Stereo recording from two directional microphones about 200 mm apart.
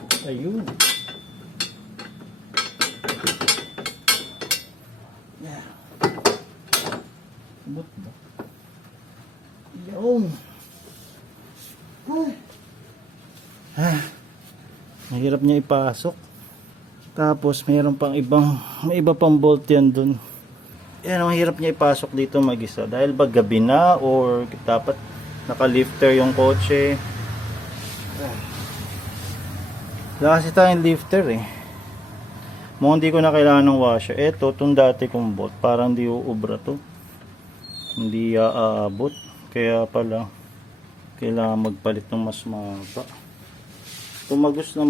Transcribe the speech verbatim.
Ayun. Yeah. Abot ba? Ayun. Ay. Ah. Mahirap niya ipasok. Tapos mayroon pang ibang, may iba pang bolt yan dun. Yan, mahirap niya ipasok dito mag-isa. Dahil ba gabi na or dapat naka-lifter yung kotse. Wala kasi tayong lifter eh. Mukhang hindi ko na kailangan ng washer. Eto, itong dati kong bolt. Parang hindi uubra to. Hindi aabot. Kaya pala, kailangan magpalit ng mas mahaba. Tumagos na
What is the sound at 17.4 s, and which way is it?
Speech, 30° right (ahead or behind).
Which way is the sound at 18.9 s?
40° right (ahead or behind).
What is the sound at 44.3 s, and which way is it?
Speech, 10° left (ahead or behind).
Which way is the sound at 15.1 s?
35° right (ahead or behind).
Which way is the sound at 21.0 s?
5° left (ahead or behind).